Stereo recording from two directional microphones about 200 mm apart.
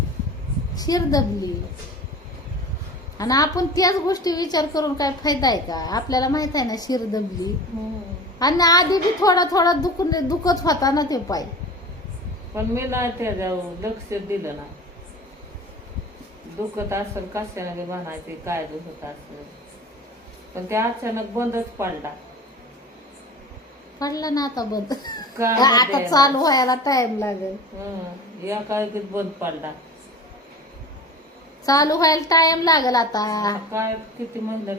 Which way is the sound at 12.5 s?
15° right (ahead or behind).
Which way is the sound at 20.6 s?
15° right (ahead or behind).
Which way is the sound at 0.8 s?
20° left (ahead or behind).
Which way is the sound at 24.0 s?
20° left (ahead or behind).